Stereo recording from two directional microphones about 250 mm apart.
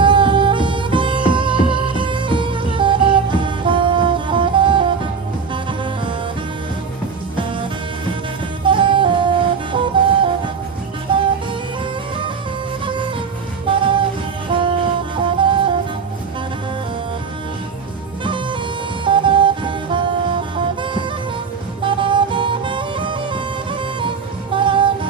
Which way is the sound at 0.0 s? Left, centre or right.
Centre.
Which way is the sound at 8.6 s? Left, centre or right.
Centre.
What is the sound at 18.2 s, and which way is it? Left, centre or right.
Music, centre.